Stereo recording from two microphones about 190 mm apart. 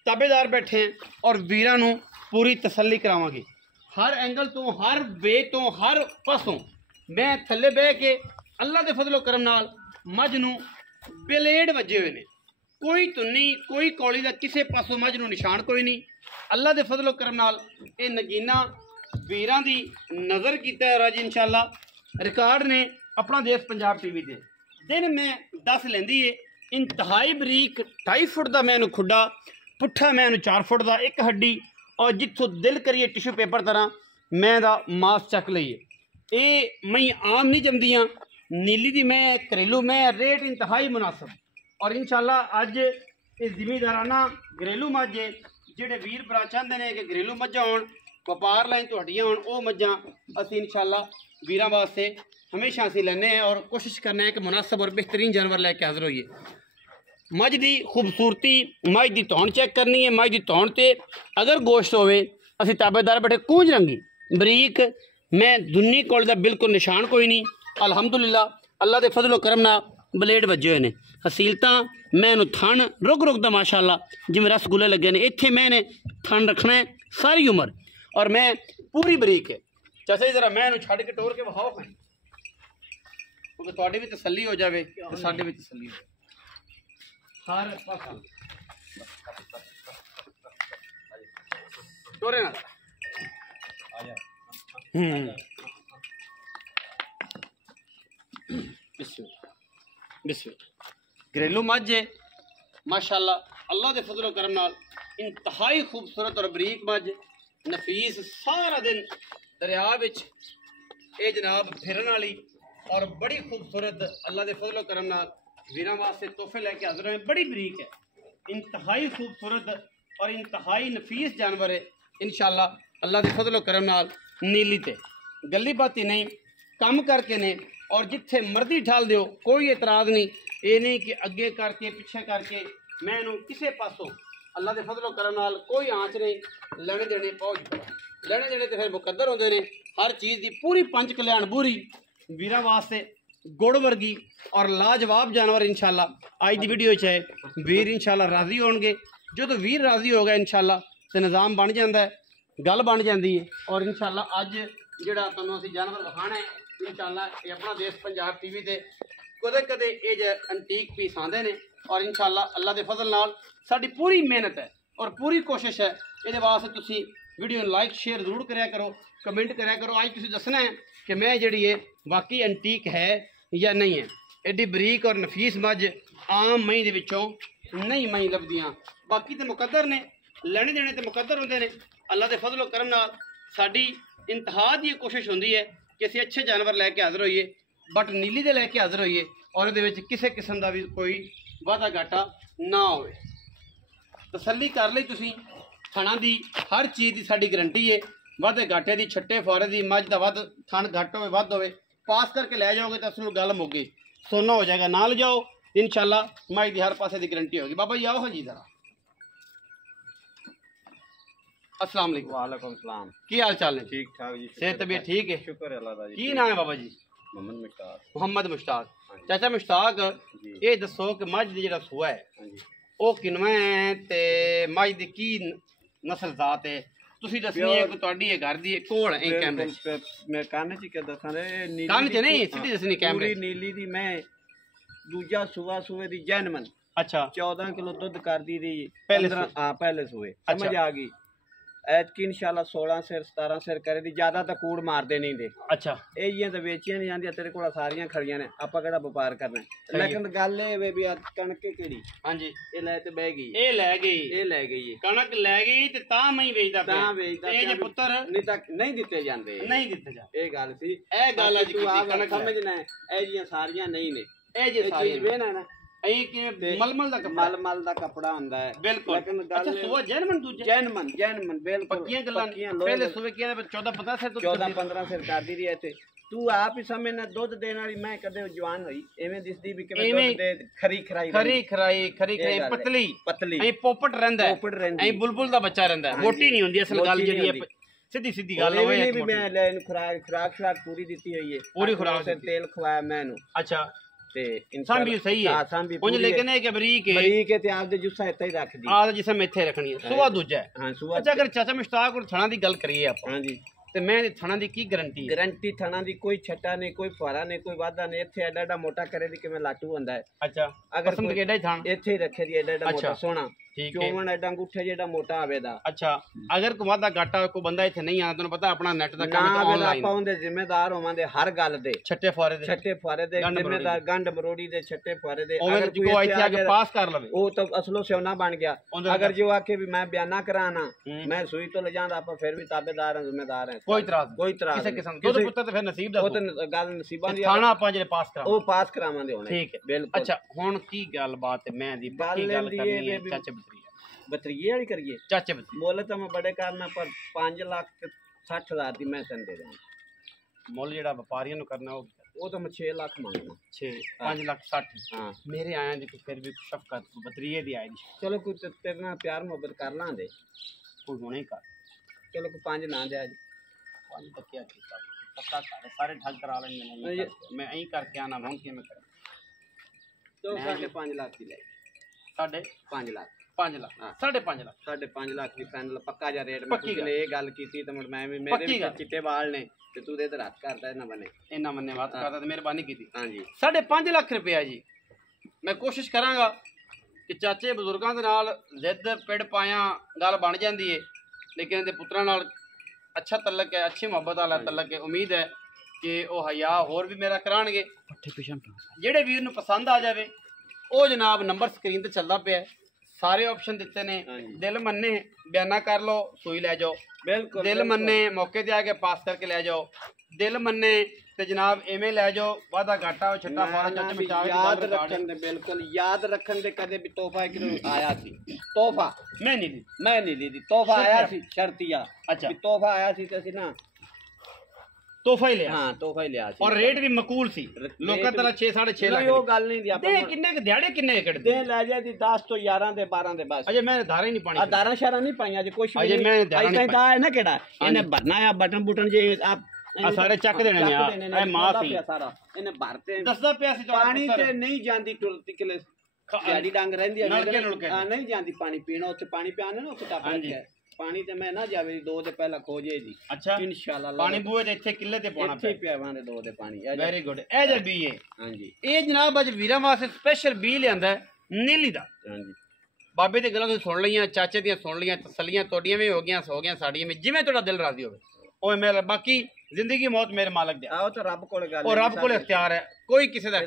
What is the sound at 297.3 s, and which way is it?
A man's voice, 10° left (ahead or behind).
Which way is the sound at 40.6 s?
30° left (ahead or behind).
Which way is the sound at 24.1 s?
5° left (ahead or behind).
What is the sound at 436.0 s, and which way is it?
A man's voice, 40° right (ahead or behind).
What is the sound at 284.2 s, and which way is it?
A man's voice, centre (ahead or behind).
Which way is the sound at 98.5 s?
30° left (ahead or behind).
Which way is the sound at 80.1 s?
40° left (ahead or behind).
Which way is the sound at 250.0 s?
15° right (ahead or behind).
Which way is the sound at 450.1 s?
35° right (ahead or behind).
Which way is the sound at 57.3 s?
55° left (ahead or behind).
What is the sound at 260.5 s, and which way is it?
Speech, 30° right (ahead or behind).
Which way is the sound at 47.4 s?
35° left (ahead or behind).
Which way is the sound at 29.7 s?
55° left (ahead or behind).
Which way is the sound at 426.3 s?
40° right (ahead or behind).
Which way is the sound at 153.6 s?
Centre (ahead or behind).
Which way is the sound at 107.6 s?
30° left (ahead or behind).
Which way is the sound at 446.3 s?
35° right (ahead or behind).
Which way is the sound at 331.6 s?
5° left (ahead or behind).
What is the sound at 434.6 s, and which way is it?
A man's voice, 25° right (ahead or behind).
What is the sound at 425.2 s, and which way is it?
Speech, 35° right (ahead or behind).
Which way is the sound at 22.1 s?
55° right (ahead or behind).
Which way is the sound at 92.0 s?
15° left (ahead or behind).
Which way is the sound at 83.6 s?
45° left (ahead or behind).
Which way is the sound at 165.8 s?
25° right (ahead or behind).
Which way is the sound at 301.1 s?
Centre (ahead or behind).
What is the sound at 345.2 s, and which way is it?
A man's voice, centre (ahead or behind).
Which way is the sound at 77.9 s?
15° left (ahead or behind).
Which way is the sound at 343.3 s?
Centre (ahead or behind).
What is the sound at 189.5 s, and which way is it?
A man's voice, 55° right (ahead or behind).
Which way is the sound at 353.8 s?
Centre (ahead or behind).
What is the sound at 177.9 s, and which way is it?
Speech, 20° right (ahead or behind).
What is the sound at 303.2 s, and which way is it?
A man's voice, 5° left (ahead or behind).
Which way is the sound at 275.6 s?
5° left (ahead or behind).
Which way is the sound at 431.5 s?
25° right (ahead or behind).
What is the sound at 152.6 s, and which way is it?
A man's voice, 35° left (ahead or behind).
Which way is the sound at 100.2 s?
45° left (ahead or behind).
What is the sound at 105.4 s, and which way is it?
A man's voice, 35° right (ahead or behind).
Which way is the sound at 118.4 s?
45° left (ahead or behind).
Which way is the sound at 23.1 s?
30° right (ahead or behind).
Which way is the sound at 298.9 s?
Centre (ahead or behind).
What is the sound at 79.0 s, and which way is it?
Speech, 20° left (ahead or behind).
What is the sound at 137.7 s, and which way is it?
Music, 60° left (ahead or behind).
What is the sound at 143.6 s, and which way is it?
A man's voice, 60° left (ahead or behind).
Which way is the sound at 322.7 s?
5° left (ahead or behind).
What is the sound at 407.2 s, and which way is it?
A man's voice, 5° left (ahead or behind).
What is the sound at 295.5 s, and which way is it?
A man's voice, 10° left (ahead or behind).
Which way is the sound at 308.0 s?
5° left (ahead or behind).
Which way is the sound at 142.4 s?
40° left (ahead or behind).